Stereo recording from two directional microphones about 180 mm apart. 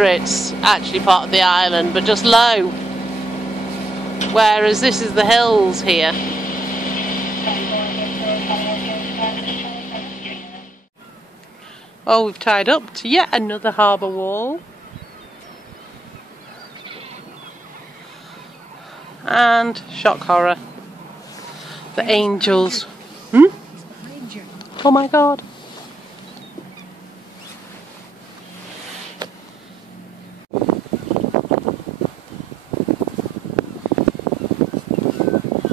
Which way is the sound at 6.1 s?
50° left (ahead or behind).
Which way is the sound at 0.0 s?
Centre (ahead or behind).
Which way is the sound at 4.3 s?
Centre (ahead or behind).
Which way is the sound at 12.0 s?
5° left (ahead or behind).